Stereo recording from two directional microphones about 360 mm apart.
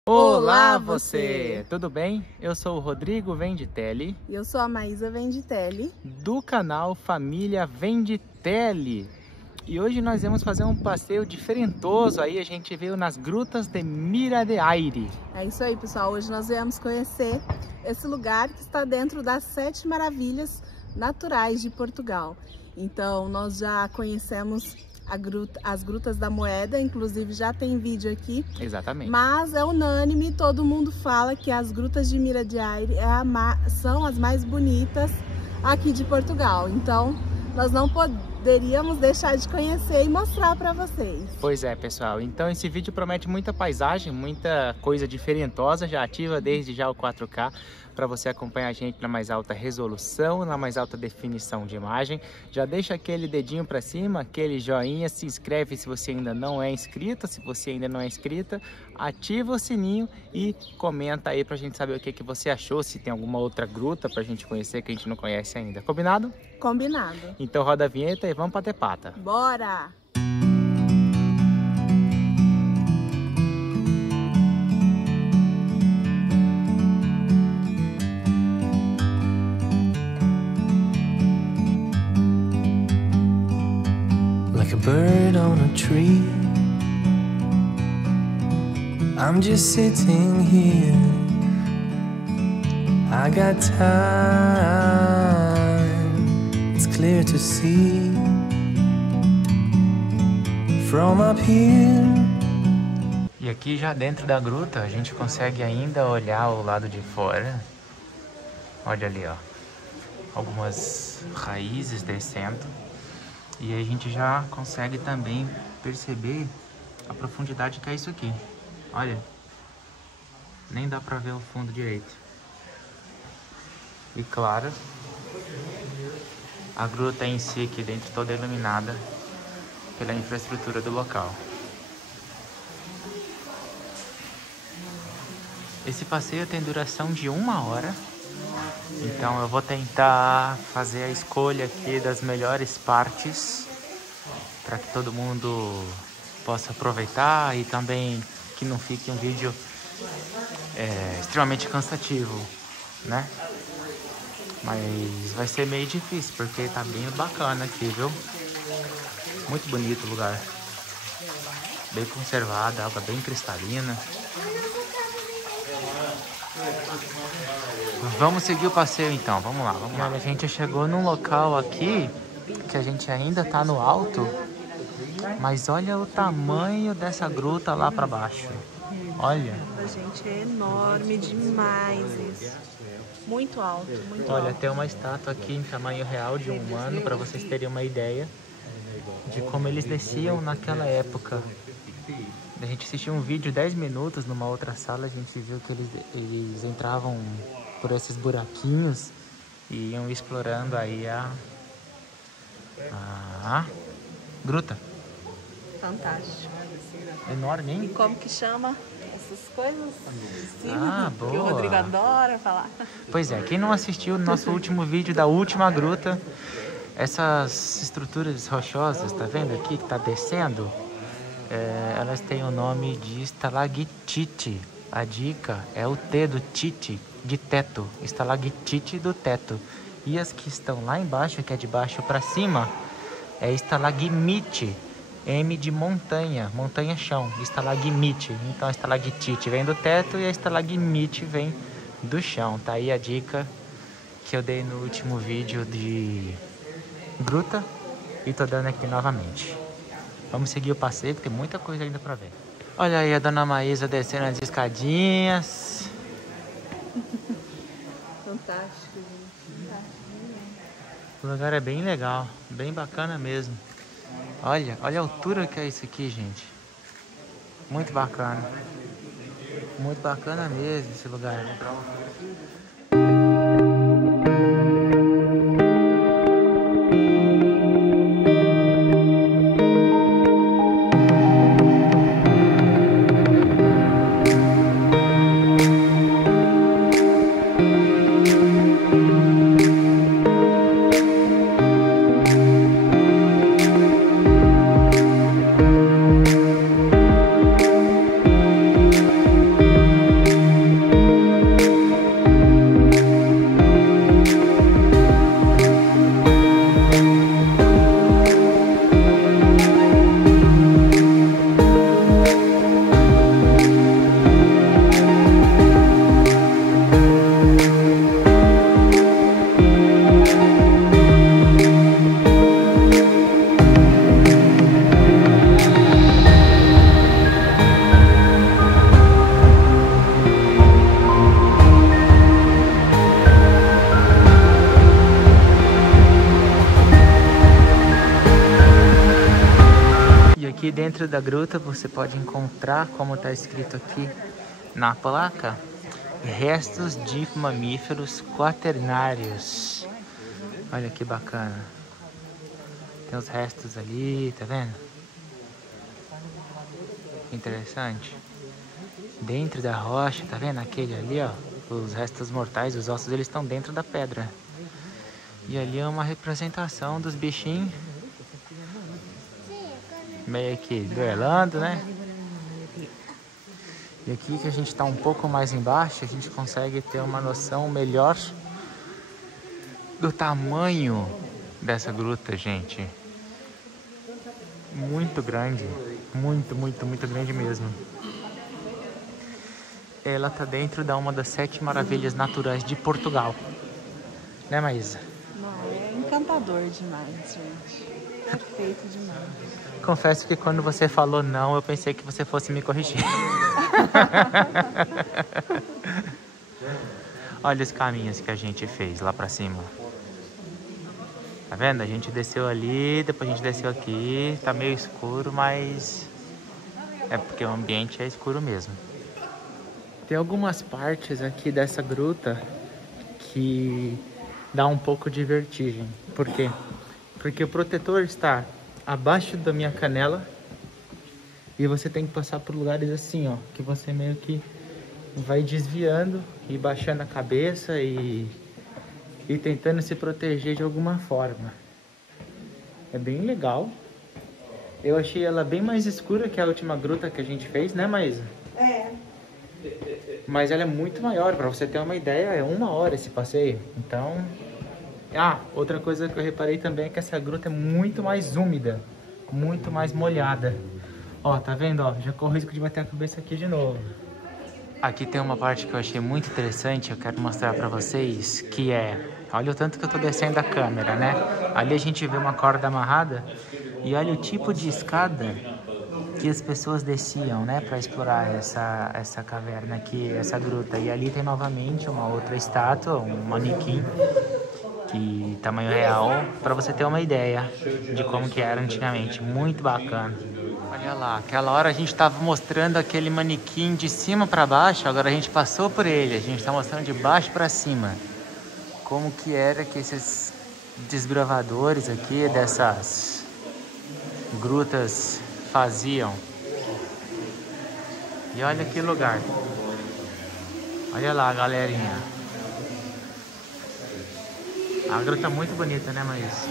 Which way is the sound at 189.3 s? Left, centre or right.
Centre.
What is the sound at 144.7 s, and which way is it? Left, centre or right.
Speech, centre.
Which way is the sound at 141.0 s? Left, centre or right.
Centre.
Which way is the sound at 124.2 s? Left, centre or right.
Centre.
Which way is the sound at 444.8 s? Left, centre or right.
Centre.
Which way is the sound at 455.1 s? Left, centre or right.
Centre.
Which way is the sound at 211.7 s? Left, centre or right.
Right.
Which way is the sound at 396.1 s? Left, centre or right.
Centre.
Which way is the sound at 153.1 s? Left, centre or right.
Centre.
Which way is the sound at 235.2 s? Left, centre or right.
Centre.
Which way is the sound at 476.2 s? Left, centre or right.
Centre.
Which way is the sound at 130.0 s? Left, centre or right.
Centre.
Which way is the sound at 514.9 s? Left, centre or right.
Centre.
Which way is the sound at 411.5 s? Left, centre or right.
Centre.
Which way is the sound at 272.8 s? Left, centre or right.
Centre.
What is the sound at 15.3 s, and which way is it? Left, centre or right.
A woman's voice, centre.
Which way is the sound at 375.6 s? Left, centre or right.
Centre.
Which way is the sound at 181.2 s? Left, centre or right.
Right.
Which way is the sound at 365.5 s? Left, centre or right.
Centre.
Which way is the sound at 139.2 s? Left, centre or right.
Centre.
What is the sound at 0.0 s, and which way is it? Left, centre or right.
Speech, centre.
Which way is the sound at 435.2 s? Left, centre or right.
Centre.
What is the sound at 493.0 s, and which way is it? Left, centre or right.
Speech, centre.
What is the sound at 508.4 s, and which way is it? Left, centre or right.
Speech, centre.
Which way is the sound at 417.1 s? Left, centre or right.
Centre.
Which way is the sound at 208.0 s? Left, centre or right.
Right.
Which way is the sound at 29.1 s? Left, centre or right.
Centre.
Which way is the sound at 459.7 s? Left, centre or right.
Centre.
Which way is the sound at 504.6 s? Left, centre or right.
Centre.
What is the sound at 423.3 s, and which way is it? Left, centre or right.
Speech, centre.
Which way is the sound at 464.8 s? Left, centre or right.
Centre.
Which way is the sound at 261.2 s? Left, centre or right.
Centre.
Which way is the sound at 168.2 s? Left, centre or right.
Centre.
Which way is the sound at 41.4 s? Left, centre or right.
Centre.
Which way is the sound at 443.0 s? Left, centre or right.
Centre.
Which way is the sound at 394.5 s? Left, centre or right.
Centre.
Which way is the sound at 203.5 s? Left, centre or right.
Centre.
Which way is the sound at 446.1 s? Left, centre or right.
Centre.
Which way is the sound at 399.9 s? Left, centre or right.
Centre.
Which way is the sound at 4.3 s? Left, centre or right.
Centre.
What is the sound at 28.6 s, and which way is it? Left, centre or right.
Speech, centre.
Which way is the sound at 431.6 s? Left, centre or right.
Centre.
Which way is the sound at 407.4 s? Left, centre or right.
Centre.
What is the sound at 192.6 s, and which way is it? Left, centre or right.
Speech, centre.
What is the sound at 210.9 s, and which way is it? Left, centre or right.
Speech, centre.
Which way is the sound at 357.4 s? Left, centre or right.
Centre.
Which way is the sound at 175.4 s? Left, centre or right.
Centre.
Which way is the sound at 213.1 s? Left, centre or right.
Centre.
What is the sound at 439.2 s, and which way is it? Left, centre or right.
Speech, centre.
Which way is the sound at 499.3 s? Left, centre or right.
Centre.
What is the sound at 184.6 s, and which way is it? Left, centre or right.
Speech, centre.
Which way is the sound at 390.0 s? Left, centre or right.
Centre.